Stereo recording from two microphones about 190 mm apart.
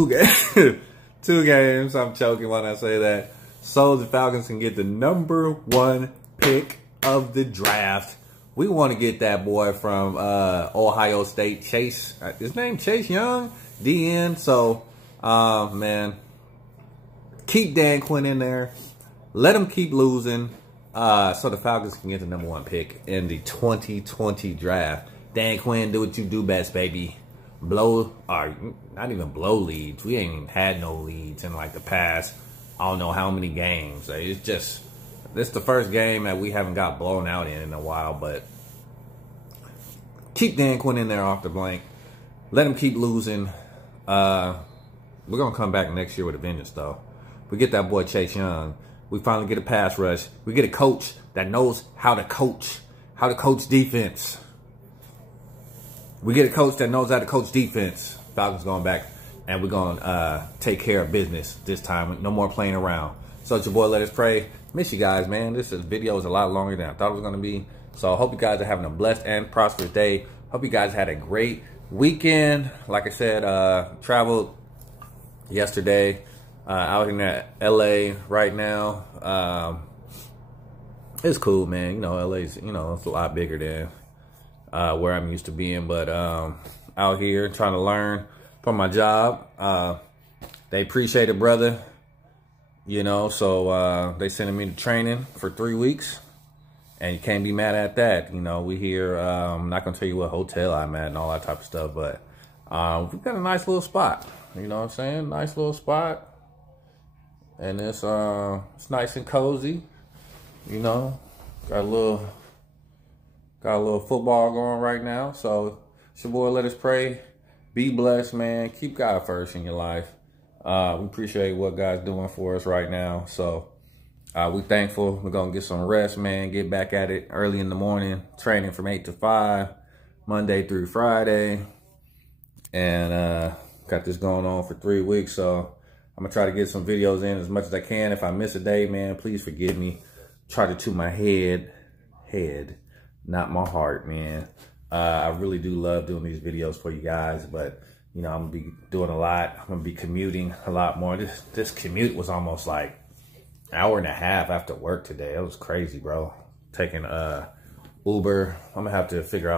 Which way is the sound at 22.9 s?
5° left (ahead or behind).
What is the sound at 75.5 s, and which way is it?
Speech, 15° left (ahead or behind).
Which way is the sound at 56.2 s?
10° left (ahead or behind).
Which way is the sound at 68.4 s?
10° left (ahead or behind).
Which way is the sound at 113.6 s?
10° left (ahead or behind).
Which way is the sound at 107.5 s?
15° left (ahead or behind).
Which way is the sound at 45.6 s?
10° left (ahead or behind).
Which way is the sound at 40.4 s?
15° left (ahead or behind).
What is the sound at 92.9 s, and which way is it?
Speech, 15° left (ahead or behind).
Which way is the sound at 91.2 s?
15° left (ahead or behind).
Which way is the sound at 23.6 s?
5° right (ahead or behind).